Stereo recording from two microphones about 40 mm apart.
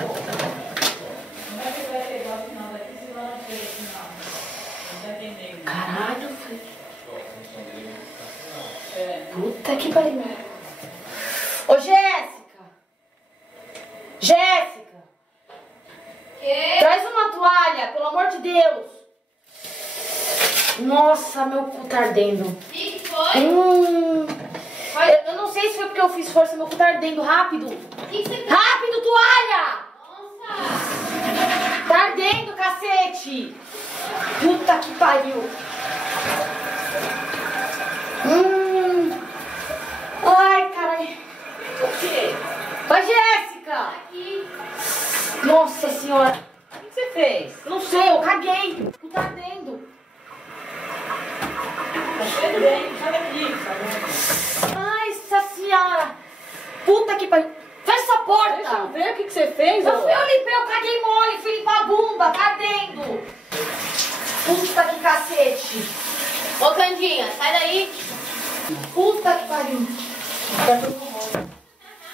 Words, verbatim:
Caralho, filho. Puta que pariu. Ô, Jéssica! Jéssica! Que? Traz uma toalha, pelo amor de Deus! Nossa, meu cu tá ardendo. O que foi? Hum, foi? Eu, eu não sei se foi porque eu fiz força, meu cu tá ardendo. Rápido! Que que você tá... Rápido, toalha! Nossa! Tá ardendo, cacete! Puta que pariu! Hum. Ai, caralho! O quê? Vai, Jéssica! Aqui. Nossa senhora! O que você fez? Não sei, eu caguei! Tu tá ardendo! Tá cheio bem, sai daqui! Ai, essa senhora! Puta que pariu! Fecha essa porta! Deixa eu ver o que, que você fez, eu, eu limpei, eu caguei mole, fui limpar a bunda, tá ardendo! Puta que cacete! Ô, Candinha, sai daí! Puta que pariu!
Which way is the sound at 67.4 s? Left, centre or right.
Left.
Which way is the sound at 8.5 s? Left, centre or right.
Left.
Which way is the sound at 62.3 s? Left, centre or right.
Centre.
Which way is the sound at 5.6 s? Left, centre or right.
Left.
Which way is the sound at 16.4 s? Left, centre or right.
Left.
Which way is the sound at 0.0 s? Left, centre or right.
Centre.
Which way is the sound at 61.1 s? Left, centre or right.
Centre.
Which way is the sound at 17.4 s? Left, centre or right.
Centre.